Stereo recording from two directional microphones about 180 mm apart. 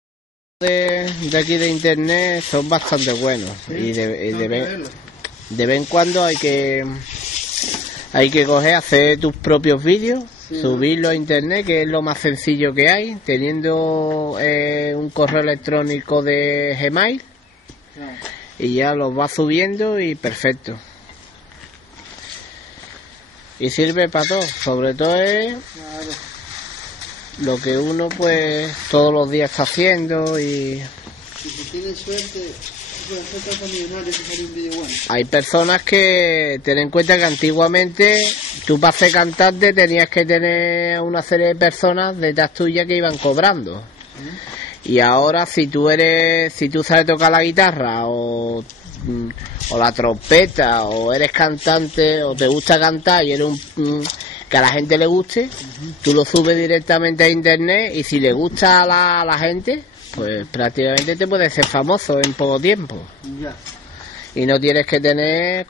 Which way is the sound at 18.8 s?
20° left (ahead or behind).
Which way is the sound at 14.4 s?
20° left (ahead or behind).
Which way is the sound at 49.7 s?
30° left (ahead or behind).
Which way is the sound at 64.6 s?
20° left (ahead or behind).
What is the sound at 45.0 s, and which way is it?
A man's voice, 35° left (ahead or behind).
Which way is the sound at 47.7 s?
35° left (ahead or behind).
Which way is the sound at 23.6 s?
20° left (ahead or behind).